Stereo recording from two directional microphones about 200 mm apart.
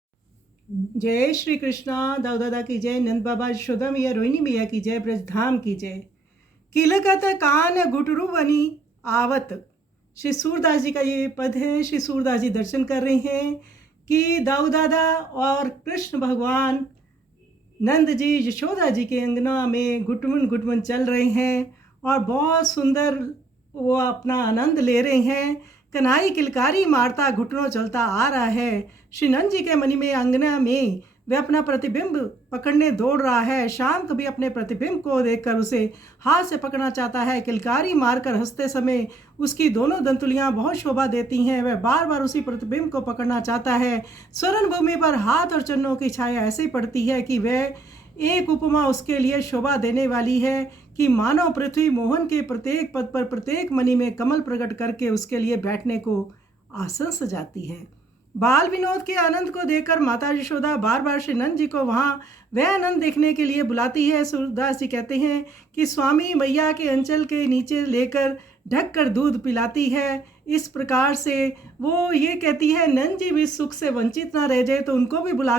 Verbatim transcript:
जय श्री कृष्णा। दाऊ दादा की जय, नंद बाबा यशोदा मैया रोहिणी मैया की जय, ब्रजधाम की जय। किलकत कान घुटरू बनी आवत, श्री सूरदास जी का ये पद है। श्री सूरदास जी दर्शन कर रहे हैं कि दाऊ दादा और कृष्ण भगवान नंद जी यशोदा जी के अंगना में घुटमुन घुटमुन चल रहे हैं और बहुत सुंदर वो अपना आनंद ले रहे हैं। कन्हई किलकारी मारता घुटनों चलता आ रहा है। श्री नंद जी के मनी में अंगना में वह अपना प्रतिबिंब पकड़ने दौड़ रहा है। शाम कभी अपने प्रतिबिंब को देखकर उसे हाथ से पकड़ना चाहता है। किलकारी मारकर हंसते समय उसकी दोनों दंतुलियां बहुत शोभा देती हैं। वह बार बार उसी प्रतिबिंब को पकड़ना चाहता है। स्वर्ण भूमि पर हाथ और चरणों की छाया ऐसे ही पड़ती है कि वह एक उपमा उसके लिए शोभा देने वाली है कि मानव पृथ्वी मोहन के प्रत्येक पद पर प्रत्येक मणि में कमल प्रकट करके उसके लिए बैठने को आसन सजाती है। बाल विनोद के आनंद को देखकर माता यशोदा बार बार श्री नंद जी को वहाँ वह आनंद देखने के लिए बुलाती है। सूरदास जी कहते हैं कि स्वामी मैया के अंचल के नीचे लेकर ढक कर दूध पिलाती है। इस प्रकार से वो ये कहती है नंद जी भी सुख से वंचित ना रह जाए तो उनको भी बुला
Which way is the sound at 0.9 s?
15° left (ahead or behind).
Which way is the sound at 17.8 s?
15° left (ahead or behind).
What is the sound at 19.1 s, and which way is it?
Speech, 15° left (ahead or behind).